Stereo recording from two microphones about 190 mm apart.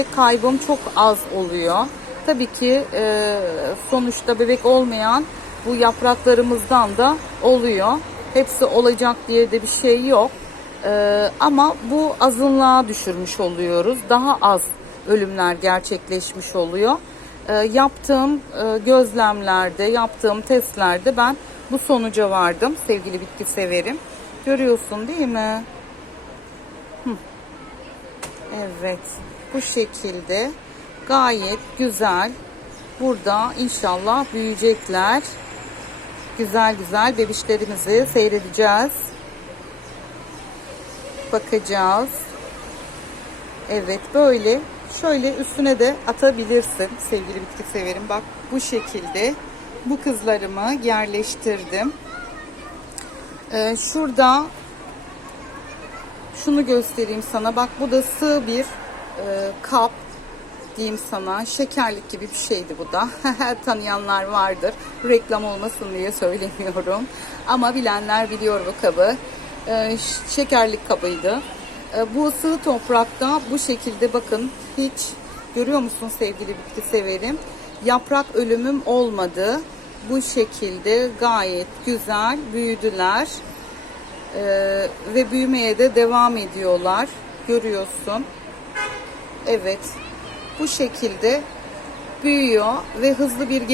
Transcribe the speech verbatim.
kaybım çok az oluyor. Tabii ki e, sonuçta bebek olmayan bu yapraklarımızdan da oluyor. Hepsi olacak diye de bir şey yok. E, ama bu azınlığa düşürmüş oluyoruz. Daha az ölümler gerçekleşmiş oluyor. E, yaptığım e, gözlemlerde, yaptığım testlerde ben bu sonuca vardım sevgili bitki severim. Görüyorsun değil mi? Hı. Evet. Bu şekilde gayet güzel. Burada inşallah büyüyecekler. Güzel güzel bebişlerimizi seyredeceğiz. Bakacağız. Evet böyle. Şöyle üstüne de atabilirsin sevgili bitki severim. Bak bu şekilde bu kızlarımı yerleştirdim. Ee, şurada şunu göstereyim sana. Bak bu da sığ bir e, kap diyeyim sana. Şekerlik gibi bir şeydi bu da. Tanıyanlar vardır. Reklam olmasın diye söylemiyorum. Ama bilenler biliyor bu kabı. Ee, şekerlik kabıydı. Ee, bu sığ toprakta bu şekilde bakın hiç görüyor musun sevgili bitki severim? Yaprak ölümüm olmadı. Bu şekilde gayet güzel büyüdüler. Ee, ve büyümeye de devam ediyorlar. Görüyorsun. Evet. Bu şekilde büyüyor ve hızlı bir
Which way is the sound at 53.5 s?
15° left (ahead or behind).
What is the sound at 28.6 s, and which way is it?
Speech, 10° left (ahead or behind).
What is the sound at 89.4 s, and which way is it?
Speech, 15° left (ahead or behind).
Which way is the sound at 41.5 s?
15° left (ahead or behind).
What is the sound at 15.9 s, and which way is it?
Speech, 15° left (ahead or behind).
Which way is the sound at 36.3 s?
10° left (ahead or behind).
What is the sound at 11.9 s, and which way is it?
Speech, 15° left (ahead or behind).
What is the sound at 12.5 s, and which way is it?
Speech, 10° right (ahead or behind).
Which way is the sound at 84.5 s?
20° left (ahead or behind).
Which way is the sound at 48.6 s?
15° left (ahead or behind).